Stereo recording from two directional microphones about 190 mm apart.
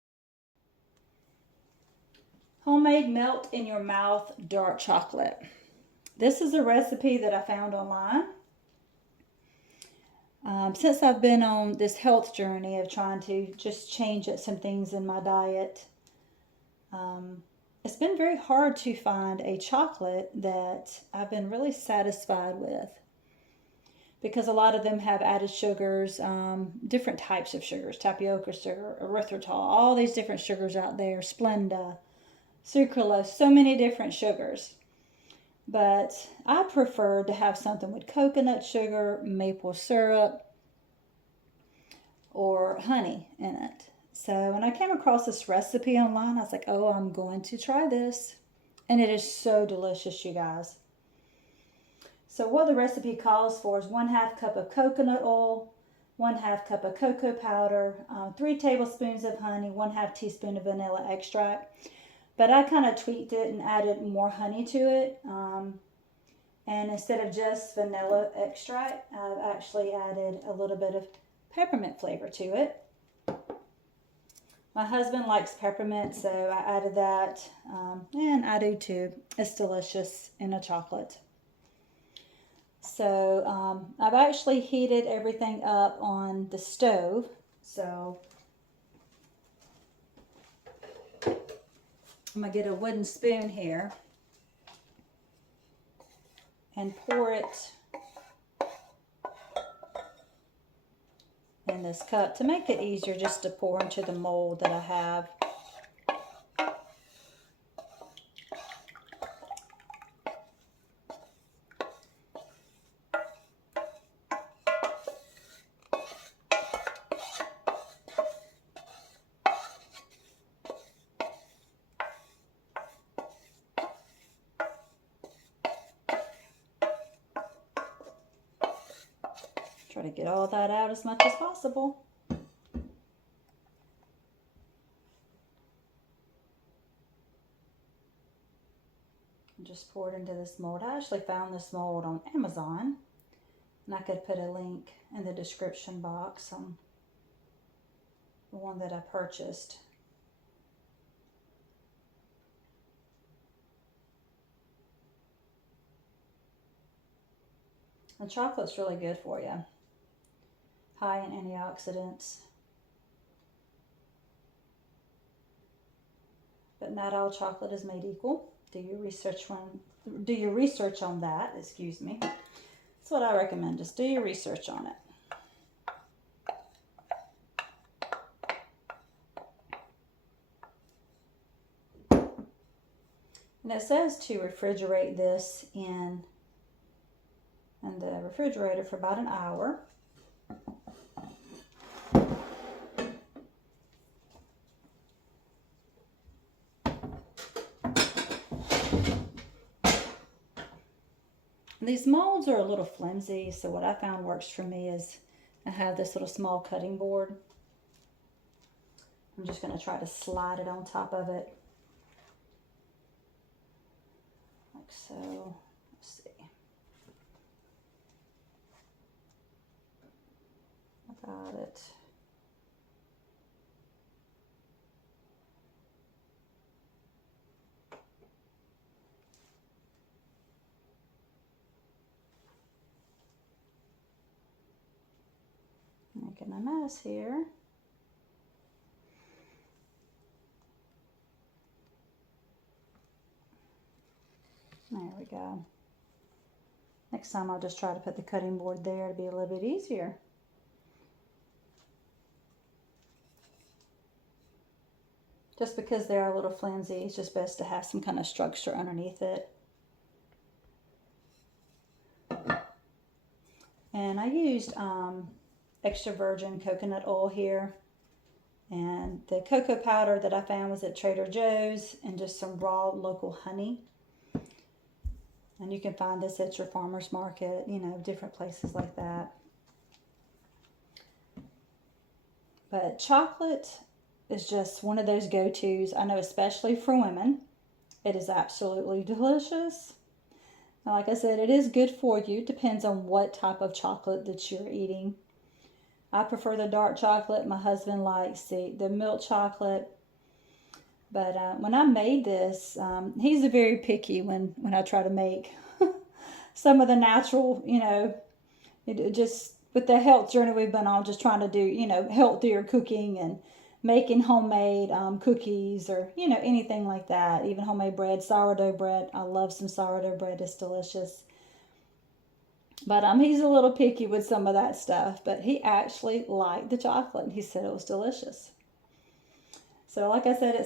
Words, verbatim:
Homemade melt in your mouth dark chocolate. This is a recipe that I found online. Um, since I've been on this health journey of trying to just change some things in my diet, um, it's been very hard to find a chocolate that I've been really satisfied with, because a lot of them have added sugars, um, different types of sugars, tapioca sugar, erythritol, all these different sugars out there, Splenda, sucralose, so many different sugars. But I prefer to have something with coconut sugar, maple syrup, or honey in it. So when I came across this recipe online, I was like, oh, I'm going to try this. And it is so delicious, you guys. So what the recipe calls for is one half cup of coconut oil, one half cup of cocoa powder, uh, three tablespoons of honey, one half teaspoon of vanilla extract. But I kind of tweaked it and added more honey to it. Um, and instead of just vanilla extract, I've actually added a little bit of peppermint flavor to it. My husband likes peppermint, so I added that. Um, and I do too. It's delicious in a chocolate. So um, I've actually heated everything up on the stove. So I'm going to get a wooden spoon here and pour it in this cup to make it easier just to pour into the mold that I have. Try to get all that out as much as possible. Just pour it into this mold. I actually found this mold on Amazon, and I could put a link in the description box on the one that I purchased. And chocolate's really good for you. High in antioxidants. But not all chocolate is made equal. Do your research on, do your research on that, excuse me. That's what I recommend, just do your research on it. And it says to refrigerate this in, in the refrigerator for about an hour. These molds are a little flimsy, so what I found works for me is I have this little small cutting board. I'm just going to try to slide it on top of it. Like so. Let's see. I got it. Making a mess here. There we go. Next time I'll just try to put the cutting board there to be a little bit easier. Just because they are a little flimsy, it's just best to have some kind of structure underneath it. And I used um, extra virgin coconut oil here, and the cocoa powder that I found was at Trader Joe's, and just some raw local honey. And you can find this at your farmer's market, you know, different places like that. But chocolate is just one of those go-tos. I know especially for women, it is absolutely delicious. Now, like I said, it is good for you. It depends on what type of chocolate that you're eating. I prefer the dark chocolate. My husband likes the, the milk chocolate. But uh, when I made this, um, he's a very picky when, when I try to make some of the natural, you know, it, it just with the health journey we've been on, just trying to do, you know, healthier cooking and making homemade um, cookies or, you know, anything like that. Even homemade bread, sourdough bread. I love some sourdough bread. It's delicious. But um, he's a little picky with some of that stuff. But he actually liked the chocolate. He said it was delicious. So like I said, it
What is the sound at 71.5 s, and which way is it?
Speech, 40° right (ahead or behind).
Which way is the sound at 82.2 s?
35° right (ahead or behind).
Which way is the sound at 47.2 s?
45° right (ahead or behind).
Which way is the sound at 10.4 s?
40° right (ahead or behind).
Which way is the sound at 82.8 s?
35° right (ahead or behind).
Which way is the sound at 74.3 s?
20° right (ahead or behind).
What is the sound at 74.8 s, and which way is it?
Speech, 30° right (ahead or behind).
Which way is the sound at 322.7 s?
35° right (ahead or behind).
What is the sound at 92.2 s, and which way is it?
Speech, 50° right (ahead or behind).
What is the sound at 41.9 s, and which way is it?
Speech, 40° right (ahead or behind).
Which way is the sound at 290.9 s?
35° right (ahead or behind).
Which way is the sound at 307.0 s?
40° right (ahead or behind).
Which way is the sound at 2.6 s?
45° right (ahead or behind).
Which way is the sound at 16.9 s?
35° right (ahead or behind).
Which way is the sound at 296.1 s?
35° right (ahead or behind).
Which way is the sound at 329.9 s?
40° right (ahead or behind).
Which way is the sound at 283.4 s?
35° right (ahead or behind).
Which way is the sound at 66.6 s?
40° right (ahead or behind).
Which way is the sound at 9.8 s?
45° right (ahead or behind).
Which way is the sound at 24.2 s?
35° right (ahead or behind).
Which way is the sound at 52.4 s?
40° right (ahead or behind).